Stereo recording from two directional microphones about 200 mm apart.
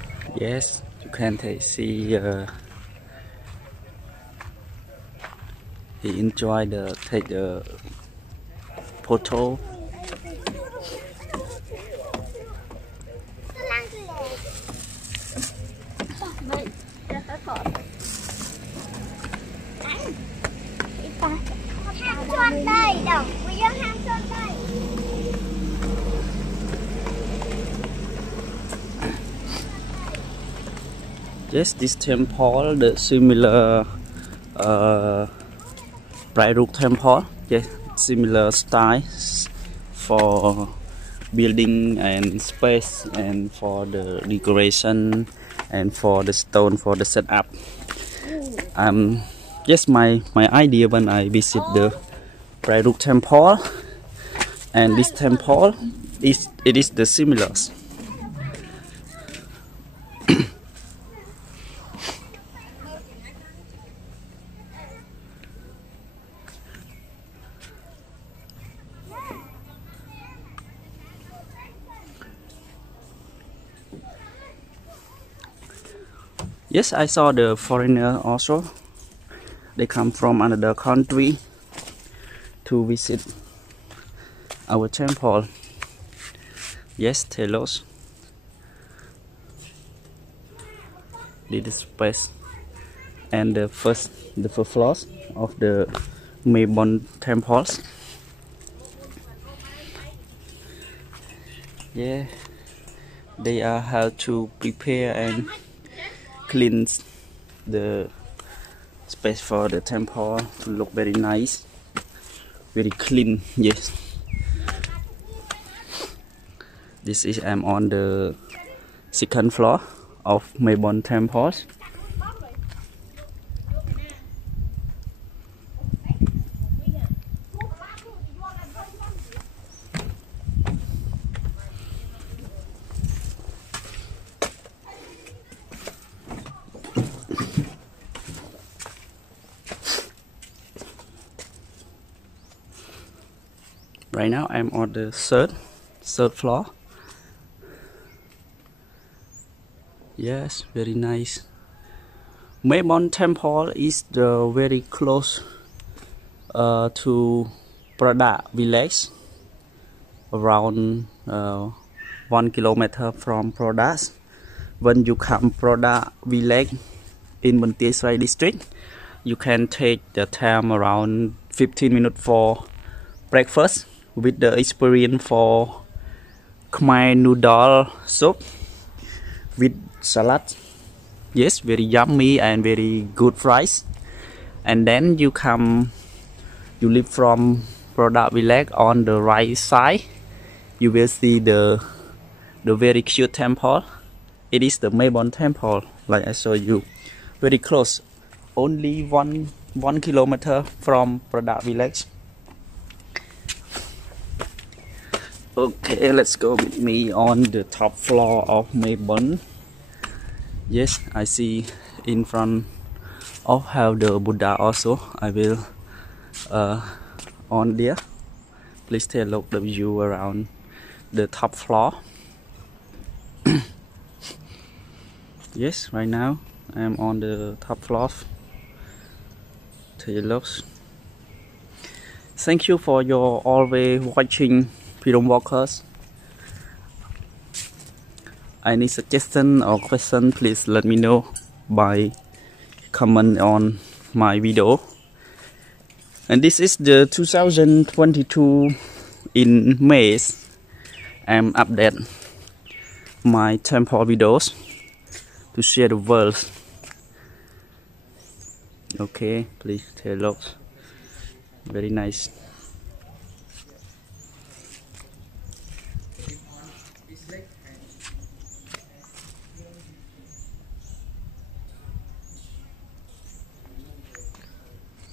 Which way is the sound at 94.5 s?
25° left (ahead or behind).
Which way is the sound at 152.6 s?
Centre (ahead or behind).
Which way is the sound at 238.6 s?
15° right (ahead or behind).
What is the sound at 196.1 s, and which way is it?
Speech, 20° right (ahead or behind).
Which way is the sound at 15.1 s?
5° left (ahead or behind).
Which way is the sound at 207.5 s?
40° right (ahead or behind).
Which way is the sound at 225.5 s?
5° left (ahead or behind).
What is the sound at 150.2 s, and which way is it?
Speech, 5° right (ahead or behind).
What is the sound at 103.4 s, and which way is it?
Speech, centre (ahead or behind).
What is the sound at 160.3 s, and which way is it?
Speech, 20° right (ahead or behind).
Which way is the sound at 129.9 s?
5° right (ahead or behind).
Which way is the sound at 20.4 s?
10° right (ahead or behind).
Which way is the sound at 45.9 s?
20° right (ahead or behind).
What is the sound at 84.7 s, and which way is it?
Speech, 20° right (ahead or behind).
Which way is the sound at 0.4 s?
5° right (ahead or behind).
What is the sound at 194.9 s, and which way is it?
Speech, 20° left (ahead or behind).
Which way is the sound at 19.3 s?
Centre (ahead or behind).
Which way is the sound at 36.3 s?
25° right (ahead or behind).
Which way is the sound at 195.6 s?
Centre (ahead or behind).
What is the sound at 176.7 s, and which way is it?
Speech, 10° right (ahead or behind).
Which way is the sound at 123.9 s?
15° right (ahead or behind).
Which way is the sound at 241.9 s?
15° right (ahead or behind).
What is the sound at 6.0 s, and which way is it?
Speech, 5° right (ahead or behind).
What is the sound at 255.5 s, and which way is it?
Speech, 10° right (ahead or behind).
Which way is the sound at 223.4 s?
5° right (ahead or behind).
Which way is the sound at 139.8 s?
20° right (ahead or behind).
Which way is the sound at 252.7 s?
Centre (ahead or behind).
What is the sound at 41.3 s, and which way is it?
Speech, 35° right (ahead or behind).